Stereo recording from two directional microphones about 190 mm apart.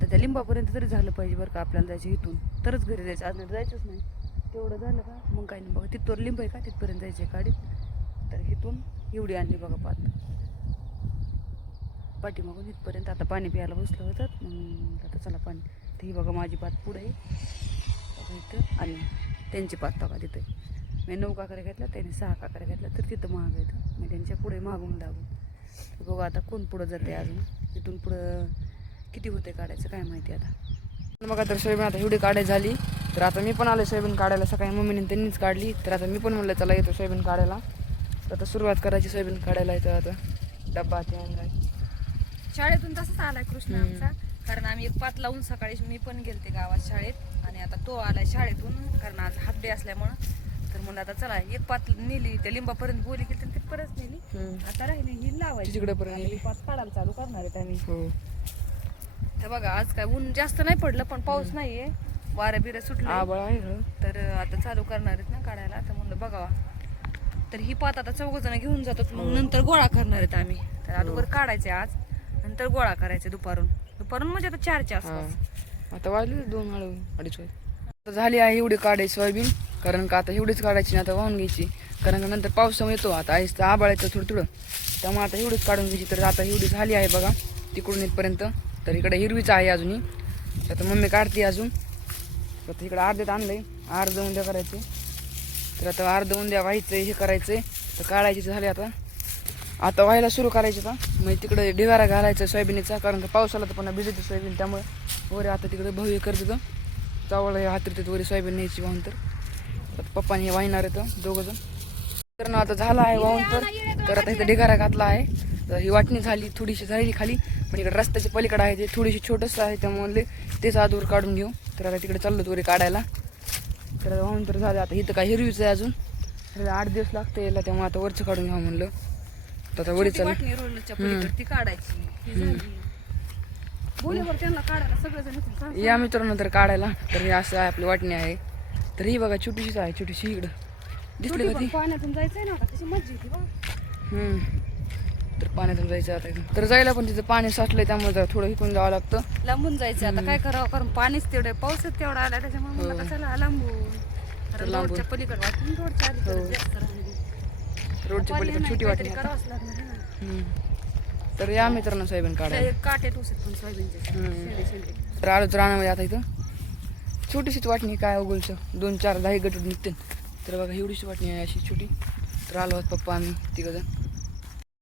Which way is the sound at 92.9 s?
10° left (ahead or behind).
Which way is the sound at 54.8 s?
45° left (ahead or behind).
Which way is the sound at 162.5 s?
20° right (ahead or behind).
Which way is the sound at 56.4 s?
35° left (ahead or behind).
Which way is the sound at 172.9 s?
15° right (ahead or behind).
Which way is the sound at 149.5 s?
25° right (ahead or behind).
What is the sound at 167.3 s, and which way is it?
Speech, 20° right (ahead or behind).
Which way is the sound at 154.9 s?
15° right (ahead or behind).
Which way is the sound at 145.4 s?
5° right (ahead or behind).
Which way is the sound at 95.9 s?
Centre (ahead or behind).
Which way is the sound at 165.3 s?
10° right (ahead or behind).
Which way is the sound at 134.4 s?
30° left (ahead or behind).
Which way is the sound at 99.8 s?
10° right (ahead or behind).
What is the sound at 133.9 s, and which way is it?
Speech, 5° left (ahead or behind).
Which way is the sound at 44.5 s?
15° right (ahead or behind).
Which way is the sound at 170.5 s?
5° left (ahead or behind).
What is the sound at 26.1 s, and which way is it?
Speech, centre (ahead or behind).